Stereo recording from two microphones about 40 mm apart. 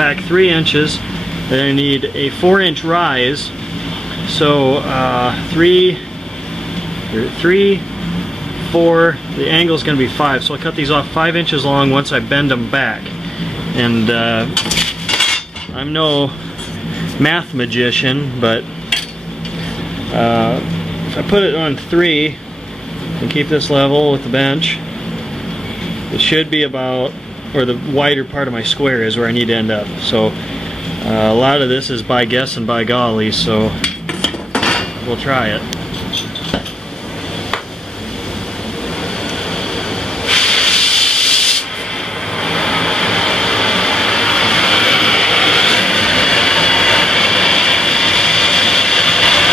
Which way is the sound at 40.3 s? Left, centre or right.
Centre.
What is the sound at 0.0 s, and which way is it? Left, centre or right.
Speech, centre.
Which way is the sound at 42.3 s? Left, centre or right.
Centre.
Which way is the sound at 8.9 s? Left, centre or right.
Centre.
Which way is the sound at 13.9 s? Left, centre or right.
Centre.